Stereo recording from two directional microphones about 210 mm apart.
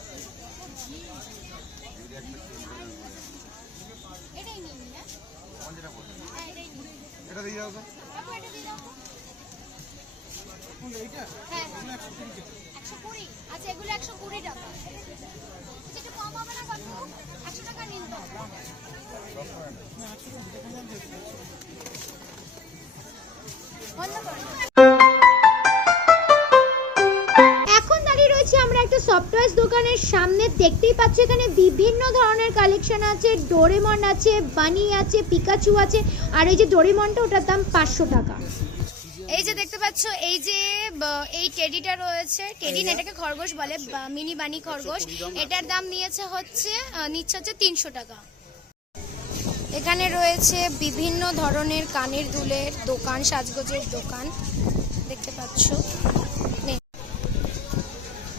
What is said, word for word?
এটা দিয়ে দাও তো আপু, এটা দিয়ে দাও তো কোন এইটা? হ্যাঁ একশো কুড়ি। আচ্ছা এগুলো একশো কুড়ি টাকা। এটা কম হবে না কত? একশো টাকা নিন তো। না একশো কুড়ি টাকা দাম দিচ্ছি। বন্ধ করুন। আমরা একটা সফটওয়্যার দোকানের সামনে, দেখতেই পাচ্ছ এখানে বিভিন্ন ধরনের কালেকশন আছে। ডোরেমন আছে, বানি আছে, পিকাচু আছে। আর এই যে ডোরেমনটা, ওটার দাম পাঁচশো টাকা। এই যে দেখতে পাচ্ছ এই যে এই টেডিটা রয়েছে, টেডি না এটাকে খরগোশ বলে, মিনি বানি খরগোশ। এটার দাম নিয়েছে হচ্ছে নিচ্ছে হচ্ছে তিনশো টাকা। এখানে রয়েছে বিভিন্ন ধরনের কানের দুলের দোকান, সাজগোজের দোকান দেখতে পাচ্ছ।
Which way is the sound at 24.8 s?
Centre (ahead or behind).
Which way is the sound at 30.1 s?
Centre (ahead or behind).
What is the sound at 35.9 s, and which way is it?
Speech, centre (ahead or behind).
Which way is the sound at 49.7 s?
Centre (ahead or behind).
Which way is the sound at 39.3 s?
Centre (ahead or behind).